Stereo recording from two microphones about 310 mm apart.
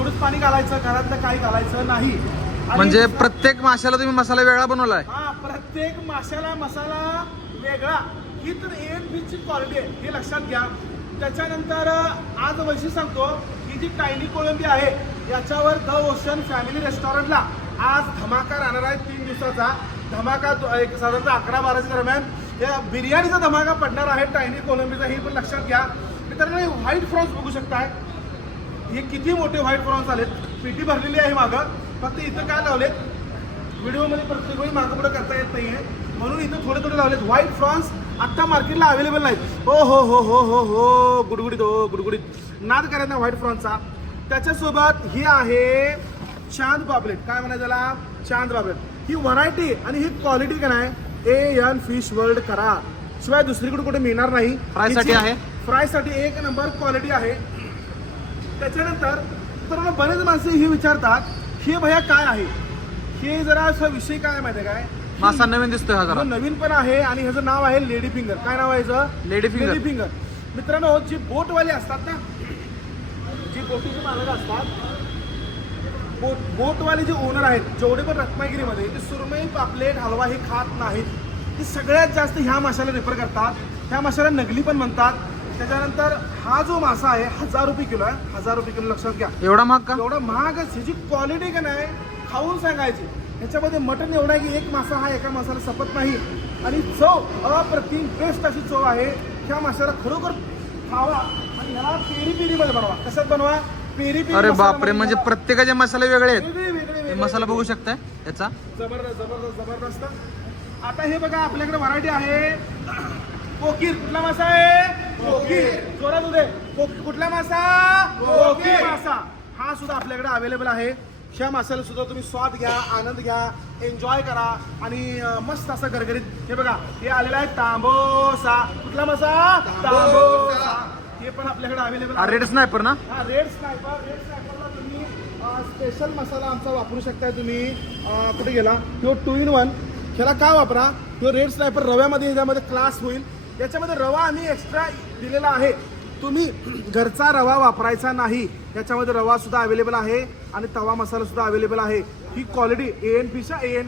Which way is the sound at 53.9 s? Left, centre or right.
Centre.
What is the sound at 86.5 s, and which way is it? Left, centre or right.
Speech, centre.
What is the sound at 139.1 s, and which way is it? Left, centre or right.
Speech, centre.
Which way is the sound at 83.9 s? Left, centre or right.
Centre.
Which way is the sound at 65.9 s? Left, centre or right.
Centre.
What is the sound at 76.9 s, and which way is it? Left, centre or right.
Speech, centre.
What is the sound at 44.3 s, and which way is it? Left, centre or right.
A woman's voice, centre.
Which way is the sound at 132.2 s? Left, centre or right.
Centre.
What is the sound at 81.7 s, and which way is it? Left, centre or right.
Speech, centre.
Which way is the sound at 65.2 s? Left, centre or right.
Centre.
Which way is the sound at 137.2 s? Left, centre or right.
Right.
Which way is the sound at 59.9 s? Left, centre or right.
Centre.